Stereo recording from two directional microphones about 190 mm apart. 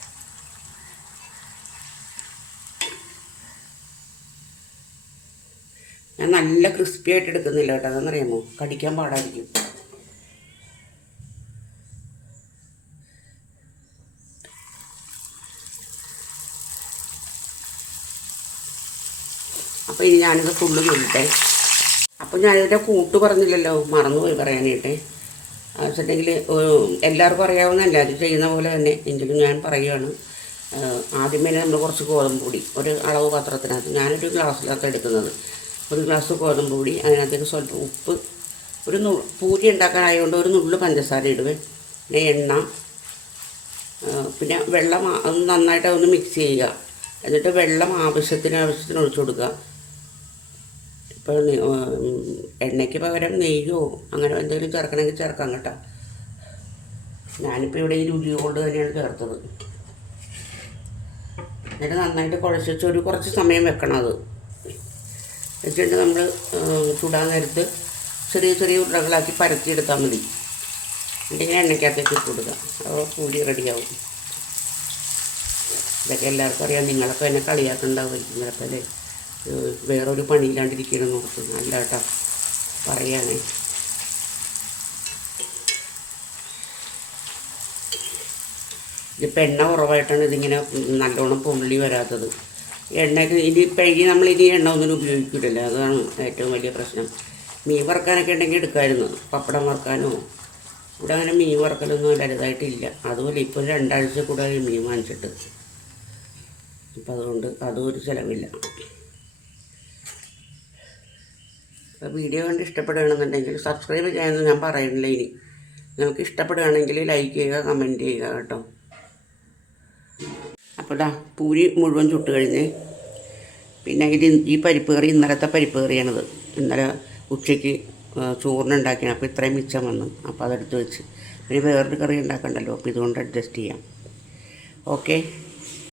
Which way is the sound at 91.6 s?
35° left (ahead or behind).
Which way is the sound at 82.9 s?
35° left (ahead or behind).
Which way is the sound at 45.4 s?
30° left (ahead or behind).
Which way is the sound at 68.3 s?
25° left (ahead or behind).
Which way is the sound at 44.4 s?
30° left (ahead or behind).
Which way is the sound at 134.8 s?
5° right (ahead or behind).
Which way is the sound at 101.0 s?
35° left (ahead or behind).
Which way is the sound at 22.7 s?
20° left (ahead or behind).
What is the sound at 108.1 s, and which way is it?
Speech, 35° left (ahead or behind).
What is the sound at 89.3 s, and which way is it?
Speech, 35° left (ahead or behind).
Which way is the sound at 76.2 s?
30° left (ahead or behind).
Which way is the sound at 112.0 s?
20° left (ahead or behind).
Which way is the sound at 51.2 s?
35° left (ahead or behind).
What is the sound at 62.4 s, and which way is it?
Speech, 45° left (ahead or behind).